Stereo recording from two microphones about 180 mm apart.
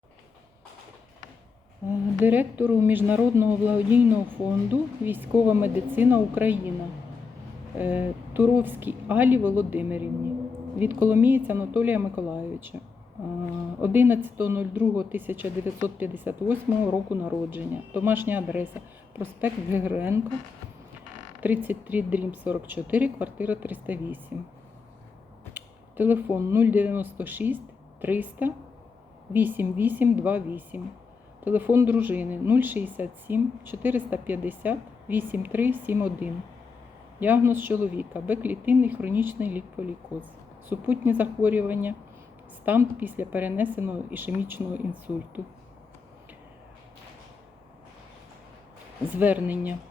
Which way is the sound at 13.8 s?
10° right (ahead or behind).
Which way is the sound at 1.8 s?
10° right (ahead or behind).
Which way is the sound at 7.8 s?
10° right (ahead or behind).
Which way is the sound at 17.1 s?
10° right (ahead or behind).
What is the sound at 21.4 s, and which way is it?
Speech, 10° right (ahead or behind).